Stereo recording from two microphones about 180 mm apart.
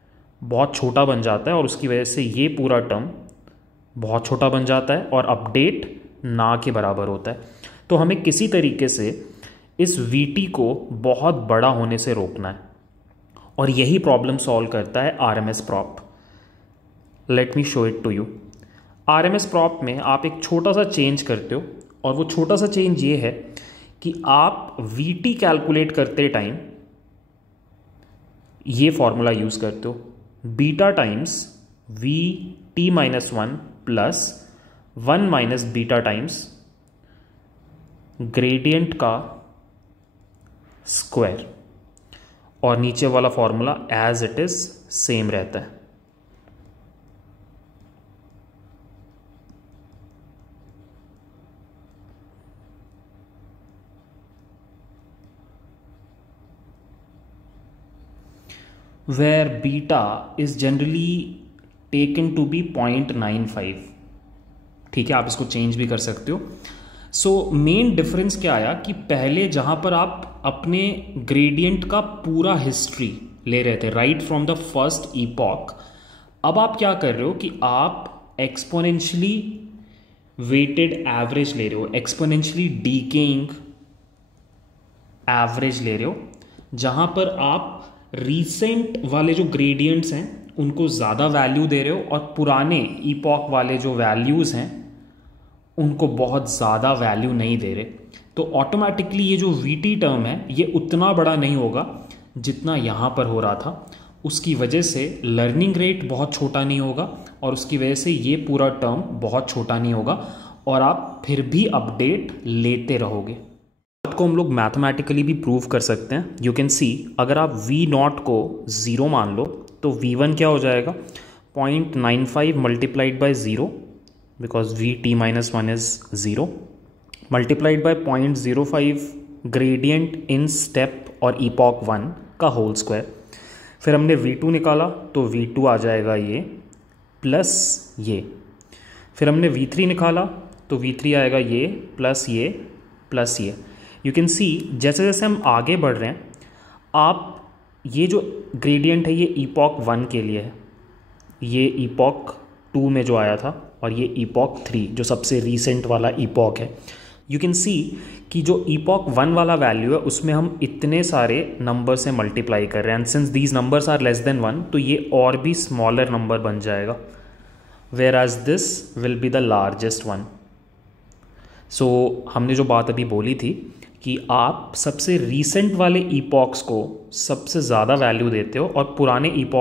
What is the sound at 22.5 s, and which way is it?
A man's voice, 15° left (ahead or behind).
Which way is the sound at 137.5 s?
15° right (ahead or behind).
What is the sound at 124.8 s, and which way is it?
Speech, 10° left (ahead or behind).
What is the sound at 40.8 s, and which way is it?
A man's voice, 10° left (ahead or behind).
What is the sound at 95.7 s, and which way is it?
Speech, 15° left (ahead or behind).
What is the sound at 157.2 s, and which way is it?
Speech, 5° left (ahead or behind).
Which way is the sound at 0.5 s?
10° left (ahead or behind).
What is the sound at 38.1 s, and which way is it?
A man's voice, 10° left (ahead or behind).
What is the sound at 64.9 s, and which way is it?
Speech, 20° left (ahead or behind).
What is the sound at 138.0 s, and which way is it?
A man's voice, 10° left (ahead or behind).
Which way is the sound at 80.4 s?
30° left (ahead or behind).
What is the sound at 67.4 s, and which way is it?
Speech, 20° left (ahead or behind).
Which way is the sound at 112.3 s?
20° left (ahead or behind).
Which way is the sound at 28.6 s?
15° left (ahead or behind).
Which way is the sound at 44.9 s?
15° left (ahead or behind).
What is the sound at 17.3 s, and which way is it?
Speech, 15° left (ahead or behind).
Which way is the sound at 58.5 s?
15° left (ahead or behind).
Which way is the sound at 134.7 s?
15° left (ahead or behind).